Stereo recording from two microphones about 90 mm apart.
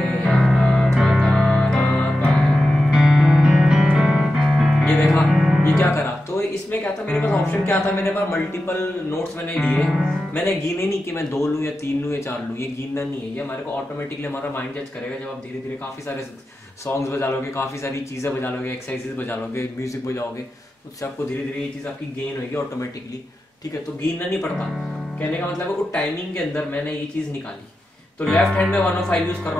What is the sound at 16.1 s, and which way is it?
A man's voice, 30° left (ahead or behind).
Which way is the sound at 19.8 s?
35° left (ahead or behind).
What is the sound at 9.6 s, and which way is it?
Speech, 10° left (ahead or behind).